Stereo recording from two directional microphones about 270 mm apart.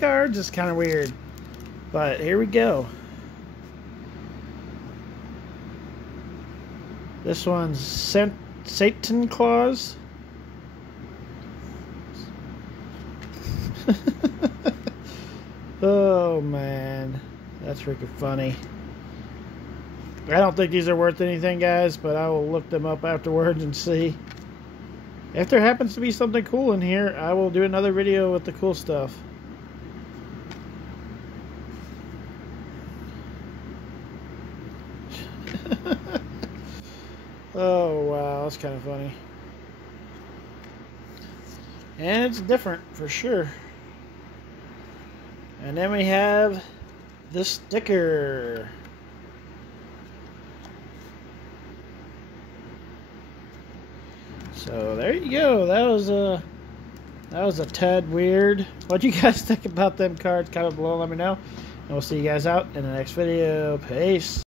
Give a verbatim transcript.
cards is kind of weird. But here we go. This one's Satan Claus. Oh man, that's freaking funny. I don't think these are worth anything, guys, but I will look them up afterwards and see. If there happens to be something cool in here, I will do another video with the cool stuff. Oh wow, that's kind of funny. And it's different for sure. And then we have the sticker. So there you go. That was a that was a tad weird. What do you guys think about them cards? Comment below, let me know. And we'll see you guys out in the next video. Peace.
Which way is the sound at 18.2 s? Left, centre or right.
Centre.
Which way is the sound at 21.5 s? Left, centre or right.
Centre.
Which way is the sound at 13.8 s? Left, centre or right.
Centre.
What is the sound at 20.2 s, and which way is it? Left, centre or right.
A man's voice, centre.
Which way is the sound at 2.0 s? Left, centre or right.
Centre.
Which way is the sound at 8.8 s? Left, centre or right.
Centre.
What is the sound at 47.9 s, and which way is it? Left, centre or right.
Speech, centre.